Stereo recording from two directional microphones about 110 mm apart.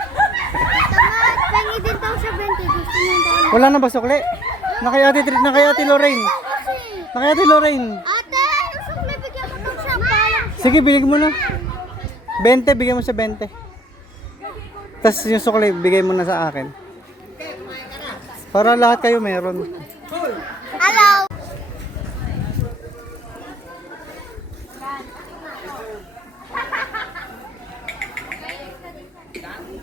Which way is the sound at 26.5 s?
15° left (ahead or behind).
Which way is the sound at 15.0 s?
30° left (ahead or behind).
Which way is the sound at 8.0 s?
40° right (ahead or behind).